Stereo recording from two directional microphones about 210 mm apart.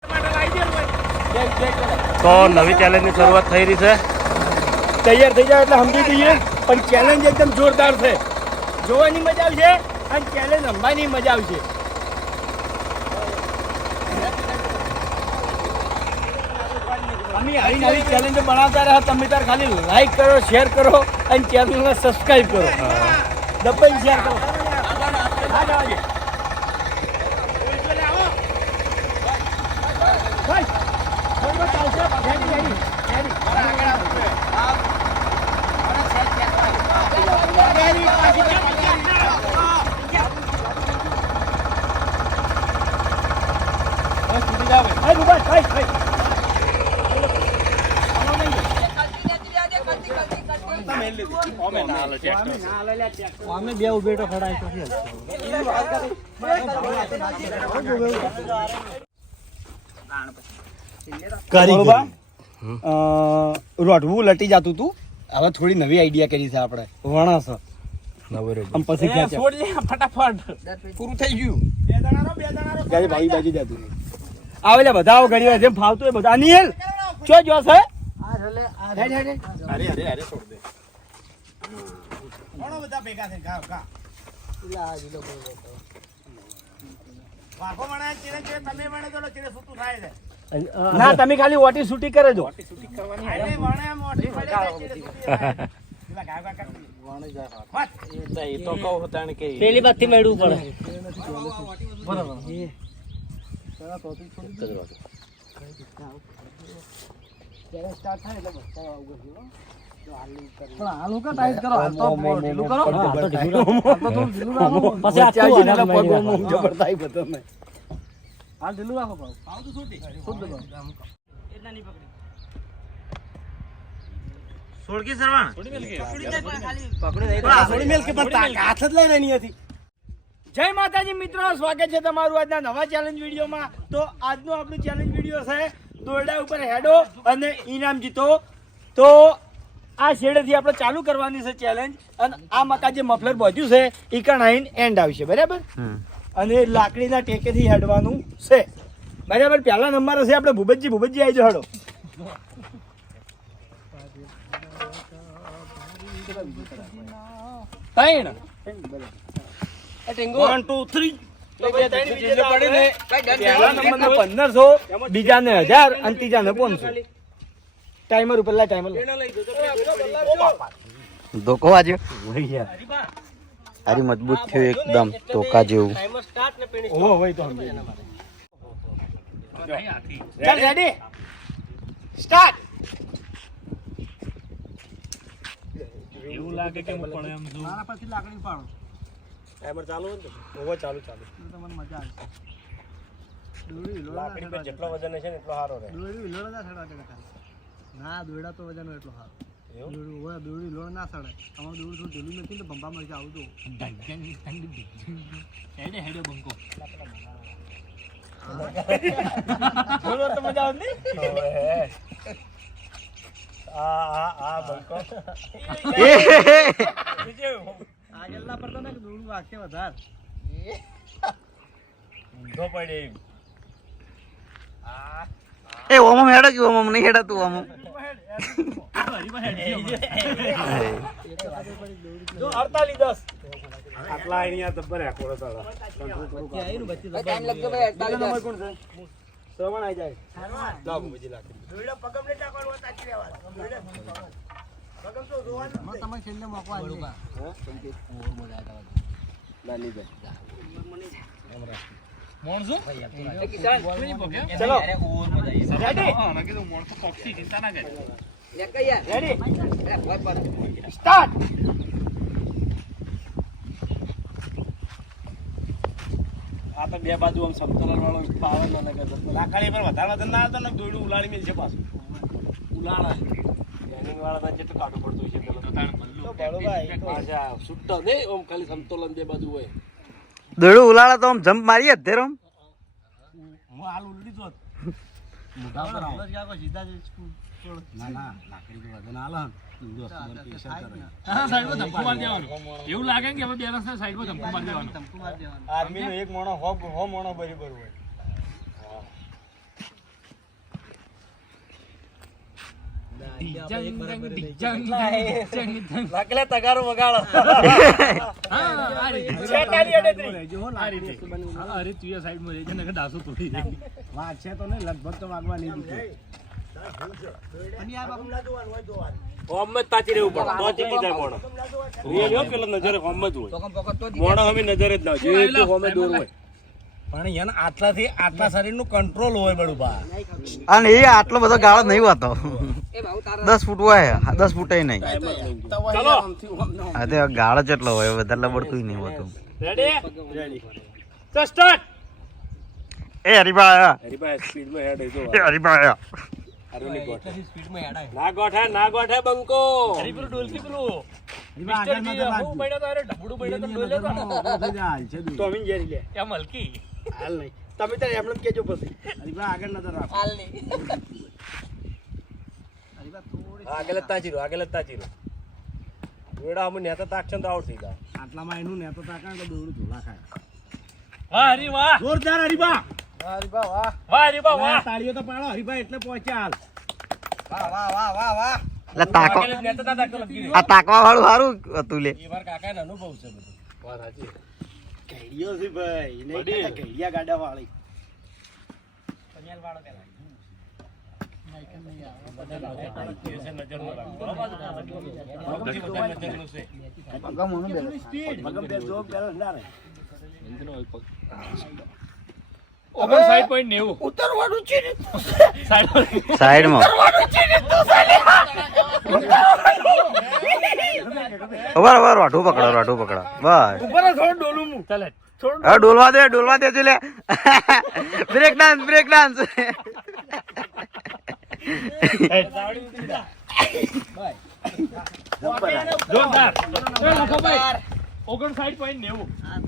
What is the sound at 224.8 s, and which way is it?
Speech, 15° left (ahead or behind).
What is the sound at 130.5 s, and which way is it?
A man's voice, 5° left (ahead or behind).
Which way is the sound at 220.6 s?
20° left (ahead or behind).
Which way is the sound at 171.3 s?
10° right (ahead or behind).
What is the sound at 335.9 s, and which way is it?
Speech, 5° left (ahead or behind).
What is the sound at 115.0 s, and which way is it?
Speech, 30° left (ahead or behind).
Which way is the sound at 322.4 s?
30° left (ahead or behind).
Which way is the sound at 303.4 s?
15° left (ahead or behind).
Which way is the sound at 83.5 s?
10° right (ahead or behind).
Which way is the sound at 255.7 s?
45° left (ahead or behind).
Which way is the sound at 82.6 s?
15° right (ahead or behind).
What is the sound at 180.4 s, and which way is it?
Speech, 20° left (ahead or behind).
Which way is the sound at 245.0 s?
20° left (ahead or behind).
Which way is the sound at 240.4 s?
25° left (ahead or behind).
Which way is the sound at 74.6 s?
5° left (ahead or behind).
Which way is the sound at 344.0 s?
45° left (ahead or behind).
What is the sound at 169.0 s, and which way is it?
Speech, 45° left (ahead or behind).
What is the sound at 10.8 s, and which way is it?
Speech, centre (ahead or behind).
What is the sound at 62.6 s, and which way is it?
Speech, centre (ahead or behind).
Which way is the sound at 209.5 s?
20° left (ahead or behind).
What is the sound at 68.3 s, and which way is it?
Speech, 5° left (ahead or behind).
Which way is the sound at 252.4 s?
50° left (ahead or behind).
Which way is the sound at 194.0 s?
15° left (ahead or behind).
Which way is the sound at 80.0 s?
Centre (ahead or behind).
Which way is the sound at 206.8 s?
50° left (ahead or behind).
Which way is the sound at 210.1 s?
5° left (ahead or behind).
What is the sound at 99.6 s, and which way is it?
Speech, 40° left (ahead or behind).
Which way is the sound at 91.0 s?
20° left (ahead or behind).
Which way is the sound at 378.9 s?
Centre (ahead or behind).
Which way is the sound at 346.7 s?
30° left (ahead or behind).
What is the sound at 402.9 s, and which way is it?
Speech, 20° left (ahead or behind).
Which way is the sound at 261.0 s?
10° left (ahead or behind).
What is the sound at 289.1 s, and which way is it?
A man's voice, 20° left (ahead or behind).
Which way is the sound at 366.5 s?
15° left (ahead or behind).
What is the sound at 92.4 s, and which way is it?
Speech, 10° right (ahead or behind).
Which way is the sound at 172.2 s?
15° left (ahead or behind).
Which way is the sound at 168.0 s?
20° left (ahead or behind).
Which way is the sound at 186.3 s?
40° left (ahead or behind).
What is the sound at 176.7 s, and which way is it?
Speech, 55° left (ahead or behind).